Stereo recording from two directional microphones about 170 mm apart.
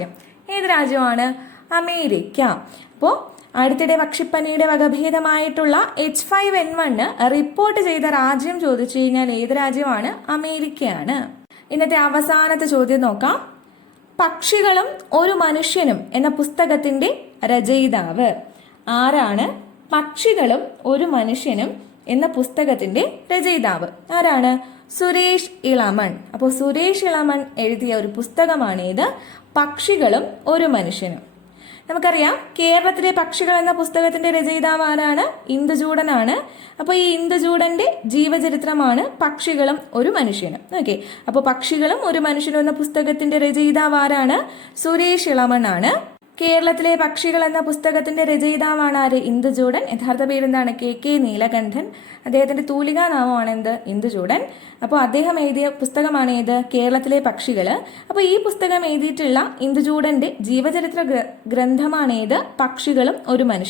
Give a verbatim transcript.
ഏത് രാജ്യമാണ്? അമേരിക്ക. അപ്പോൾ അടുത്തിടെ പക്ഷിപ്പനിയുടെ വകഭേദമായിട്ടുള്ള H five N one report ചെയ്ത രാജ്യം ചോദിച്ചു കഴിഞ്ഞാൽ ഏത് രാജ്യമാണ്? അമേരിക്കയാണ്. ഇന്നത്തെ അവസാനത്തെ ചോദ്യം നോക്കാം. പക്ഷികളും ഒരു മനുഷ്യനും എന്ന പുസ്തകത്തിന്റെ രചയിതാവ് ആരാണ്? പക്ഷികളും ഒരു മനുഷ്യനും എന്ന പുസ്തകത്തിന്റെ രചയിതാവ് ആരാണ്? സുരേഷ് ഇളമൺ. അപ്പോൾ സുരേഷ് ഇളമൺ എഴുതിയ ഒരു പുസ്തകമാണ് ഇത്, പക്ഷികളും ഒരു മനുഷ്യനും. നമുക്കറിയാം കേരളത്തിലെ പക്ഷികൾ എന്ന പുസ്തകത്തിന്റെ രചയിതാവ് ആരാണ്? ഇന്ദുചൂടനാണ്. അപ്പോൾ ഈ ഇന്ദുചൂടന്റെ ജീവചരിത്രമാണ് പക്ഷികളും ഒരു മനുഷ്യനും. ഓക്കെ, അപ്പോൾ പക്ഷികളും ഒരു മനുഷ്യനും എന്ന പുസ്തകത്തിന്റെ രചയിതാവ് ആരാണ്? സുരേഷ് ഇളമൺ ആണ്. കേരളത്തിലെ പക്ഷികൾ എന്ന പുസ്തകത്തിന്റെ രചയിതാവാണ് ആര്? ഇന്ദുചൂടൻ. യഥാർത്ഥ പേരെന്താണ്? K K Neelakantan. അദ്ദേഹത്തിന്റെ തൂലികാ നാമമാണ് എന്ത്? ഇന്ദുചൂടൻ. അപ്പോൾ അദ്ദേഹം എഴുതിയ പുസ്തകമാണ് ഏത്? കേരളത്തിലെ പക്ഷികള്. അപ്പോൾ ഈ പുസ്തകം എഴുതിയിട്ടുള്ള ഇന്ദുചൂടന്റെ ജീവചരിത്ര ഗ്രന്ഥമാണ് ഏത്? പക്ഷികളും ഒരു മനുഷ്യനും.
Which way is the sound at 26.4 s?
15° left (ahead or behind).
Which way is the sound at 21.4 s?
35° left (ahead or behind).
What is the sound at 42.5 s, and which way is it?
A woman's voice, 20° left (ahead or behind).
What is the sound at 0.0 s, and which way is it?
A woman's voice, 15° left (ahead or behind).